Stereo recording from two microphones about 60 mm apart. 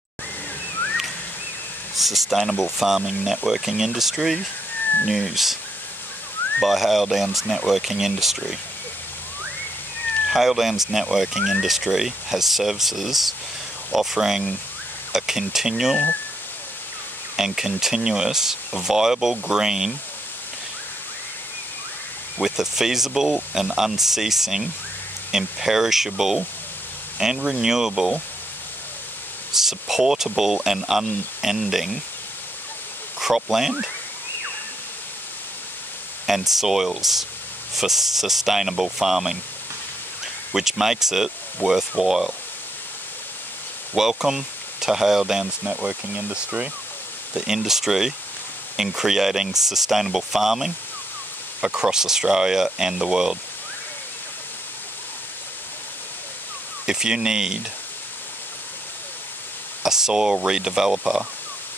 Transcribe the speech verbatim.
Sustainable Farming Networking Industry News by Hale Downs Networking Industry. Hale Downs Networking Industry has services offering a continual and continuous viable green with a feasible and unceasing, imperishable and renewable, supportable and unending cropland and soils for sustainable farming, which makes it worthwhile. Welcome to Hale Downs Networking Industry, the industry in creating sustainable farming across Australia and the world. If you need a soil redeveloper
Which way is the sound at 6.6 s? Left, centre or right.
Centre.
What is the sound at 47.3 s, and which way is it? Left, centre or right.
Speech, centre.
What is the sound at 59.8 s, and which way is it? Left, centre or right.
Speech, centre.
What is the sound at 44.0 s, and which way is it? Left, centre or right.
Speech, centre.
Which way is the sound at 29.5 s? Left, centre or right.
Centre.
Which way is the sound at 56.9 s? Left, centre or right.
Centre.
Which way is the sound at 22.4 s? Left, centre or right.
Centre.